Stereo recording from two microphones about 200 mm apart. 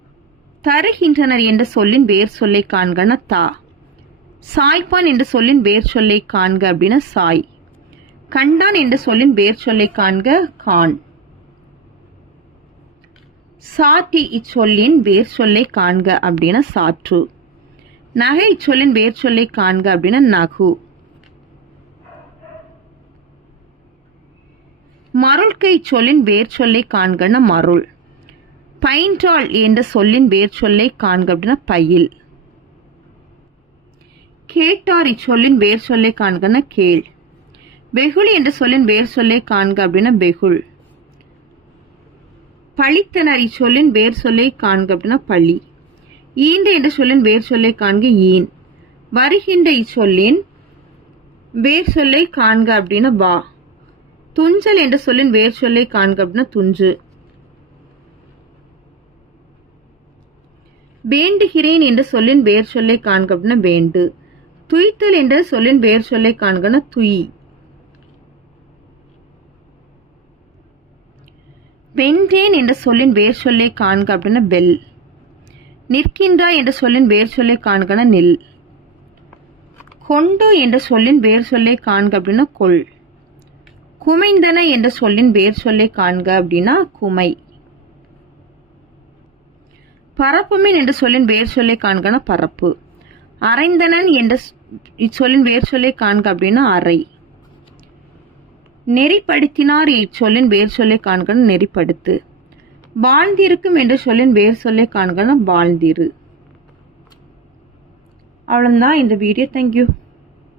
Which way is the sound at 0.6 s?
50° right (ahead or behind).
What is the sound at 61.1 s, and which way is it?
Speech, 55° right (ahead or behind).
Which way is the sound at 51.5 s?
50° right (ahead or behind).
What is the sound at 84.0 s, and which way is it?
A woman's voice, 55° right (ahead or behind).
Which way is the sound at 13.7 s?
45° right (ahead or behind).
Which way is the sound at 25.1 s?
50° right (ahead or behind).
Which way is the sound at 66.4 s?
55° right (ahead or behind).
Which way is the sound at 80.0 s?
40° right (ahead or behind).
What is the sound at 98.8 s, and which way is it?
Speech, 40° right (ahead or behind).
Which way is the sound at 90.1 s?
55° right (ahead or behind).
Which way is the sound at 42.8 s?
50° right (ahead or behind).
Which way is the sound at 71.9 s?
55° right (ahead or behind).